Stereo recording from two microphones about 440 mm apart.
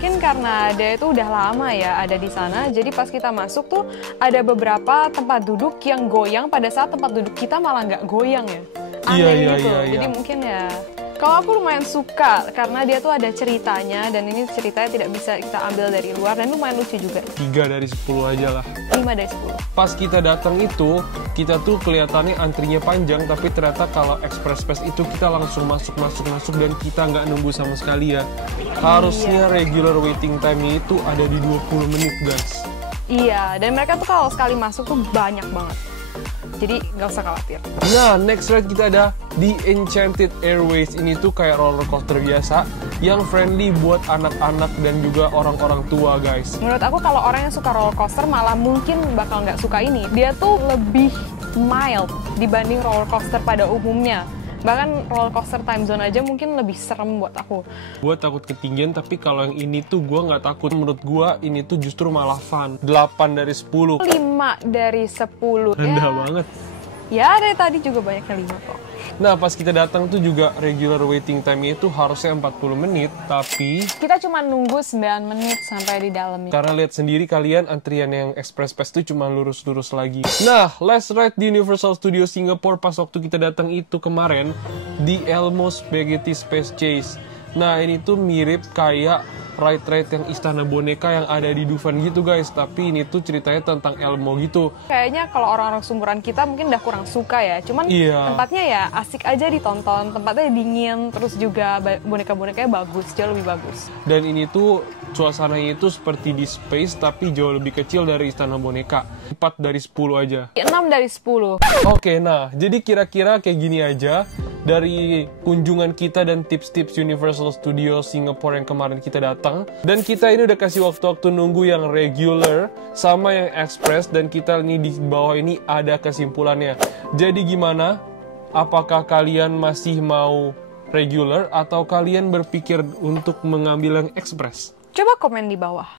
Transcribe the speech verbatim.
Mungkin karena dia itu udah lama ya ada di sana, jadi pas kita masuk tuh ada beberapa tempat duduk yang goyang pada saat tempat duduk kita malah nggak goyang ya. Aneh iya, iya, gitu, iya, iya. Jadi mungkin ya. Kalau aku lumayan suka karena dia tuh ada ceritanya dan ini ceritanya tidak bisa kita ambil dari luar dan lumayan lucu juga. tiga dari sepuluh aja lah. lima dari sepuluh. Pas kita datang itu, kita tuh kelihatannya antrinya panjang, tapi ternyata kalau Express Pass itu kita langsung masuk-masuk-masuk dan kita nggak nunggu sama sekali ya. Harusnya iya. regular waiting time-nya itu ada di dua puluh menit guys. Iya, dan mereka tuh kalau sekali masuk tuh banyak banget. Jadi nggak usah khawatir. Nah, next ride kita ada di Enchanted Airways. Ini tuh kayak roller coaster biasa yang friendly buat anak-anak dan juga orang-orang tua, guys. Menurut aku kalau orang yang suka roller coaster malah mungkin bakal nggak suka ini. Dia tuh lebih mild dibanding roller coaster pada umumnya. Bahkan roller coaster Time Zone aja mungkin lebih serem buat aku. Gue takut ketinggian, tapi kalau yang ini tuh gue nggak takut. Menurut gue ini tuh justru malah fun. delapan dari sepuluh. lima dari sepuluh. Rendah ya. banget. Ya dari tadi juga banyak yang lima kok. Nah pas kita datang tuh juga regular waiting time itu harusnya empat puluh menit, tapi kita cuma nunggu sembilan menit sampai di dalamnya. Karena lihat sendiri kalian antrian yang Express Pass tuh cuma lurus-lurus lagi. Nah last ride di Universal Studios Singapore pas waktu kita datang itu kemarin di Elmo Spaghetti Space Chase. Nah ini tuh mirip kayak ride-ride yang Istana Boneka yang ada di Dufan gitu guys, tapi ini tuh ceritanya tentang Elmo gitu. Kayaknya kalau orang-orang sumuran kita mungkin udah kurang suka ya, cuman iya. tempatnya ya asik aja ditonton, tempatnya dingin, terus juga boneka-bonekanya bagus, jauh lebih bagus. Dan ini tuh suasananya itu seperti di Space tapi jauh lebih kecil dari Istana Boneka. empat dari sepuluh aja. enam dari sepuluh. Oke, nah jadi kira-kira kayak gini aja dari kunjungan kita dan tips-tips Universal Studios Singapore yang kemarin kita datang. Dan kita ini udah kasih waktu-waktu nunggu yang regular sama yang express, dan kita ini di bawah ini ada kesimpulannya. Jadi gimana? Apakah kalian masih mau regular atau kalian berpikir untuk mengambil yang express? Coba komen di bawah.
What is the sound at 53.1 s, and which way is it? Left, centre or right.
A woman's voice, left.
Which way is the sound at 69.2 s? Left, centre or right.
Right.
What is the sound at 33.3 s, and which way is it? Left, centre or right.
Speech, left.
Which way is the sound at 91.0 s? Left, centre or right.
Right.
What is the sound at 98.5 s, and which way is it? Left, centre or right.
A woman's voice, left.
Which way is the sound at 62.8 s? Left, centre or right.
Right.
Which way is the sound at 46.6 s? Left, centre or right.
Left.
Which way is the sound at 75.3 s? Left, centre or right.
Centre.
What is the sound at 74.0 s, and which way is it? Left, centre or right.
Speech, left.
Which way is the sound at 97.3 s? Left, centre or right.
Left.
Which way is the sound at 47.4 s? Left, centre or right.
Centre.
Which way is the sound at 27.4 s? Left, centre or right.
Right.